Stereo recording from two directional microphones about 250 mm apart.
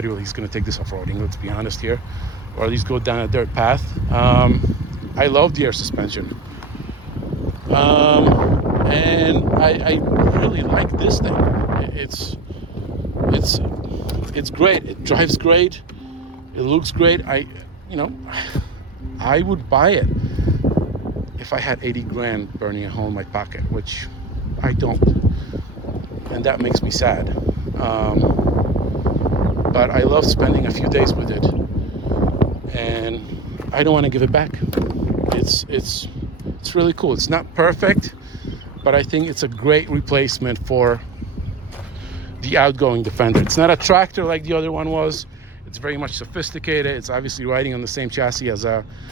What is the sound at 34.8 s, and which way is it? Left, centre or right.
Speech, centre.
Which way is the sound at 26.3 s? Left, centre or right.
Centre.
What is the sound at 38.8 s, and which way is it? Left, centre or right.
Speech, centre.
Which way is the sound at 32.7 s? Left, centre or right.
Centre.